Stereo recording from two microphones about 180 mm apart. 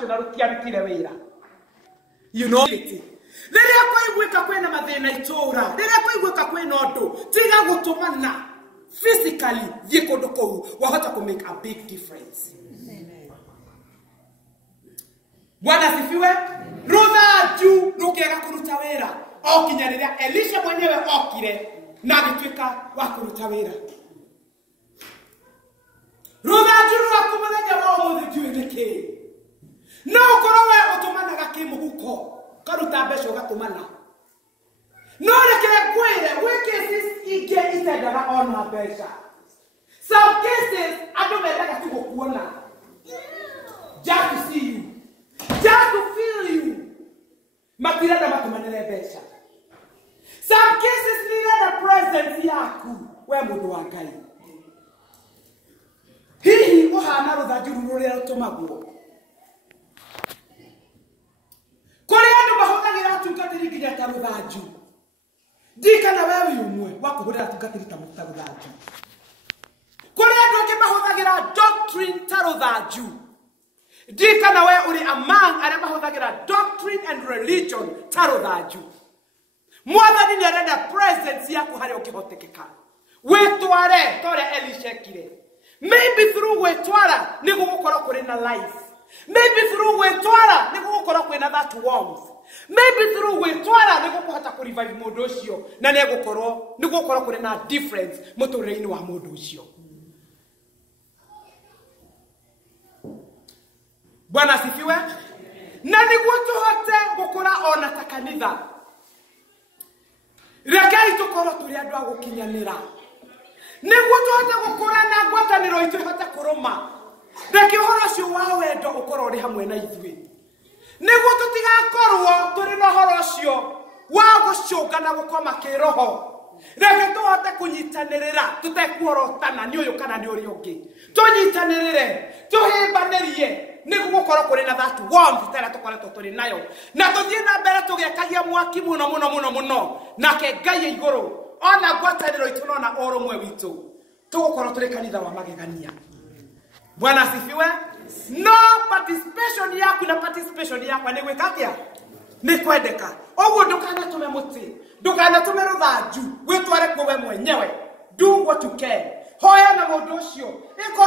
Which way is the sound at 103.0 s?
25° left (ahead or behind).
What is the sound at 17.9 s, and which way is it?
A man's voice, 60° right (ahead or behind).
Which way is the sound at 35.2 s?
40° right (ahead or behind).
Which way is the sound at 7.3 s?
90° right.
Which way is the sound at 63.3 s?
65° left (ahead or behind).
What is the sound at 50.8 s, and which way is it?
Speech, 35° left (ahead or behind).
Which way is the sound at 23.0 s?
40° right (ahead or behind).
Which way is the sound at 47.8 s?
Centre (ahead or behind).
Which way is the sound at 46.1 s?
Centre (ahead or behind).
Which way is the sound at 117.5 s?
10° right (ahead or behind).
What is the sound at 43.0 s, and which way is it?
A child's voice, 25° left (ahead or behind).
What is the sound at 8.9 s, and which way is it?
Speech, 90° right.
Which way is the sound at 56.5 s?
Centre (ahead or behind).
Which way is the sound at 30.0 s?
35° right (ahead or behind).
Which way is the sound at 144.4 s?
5° right (ahead or behind).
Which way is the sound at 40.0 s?
15° left (ahead or behind).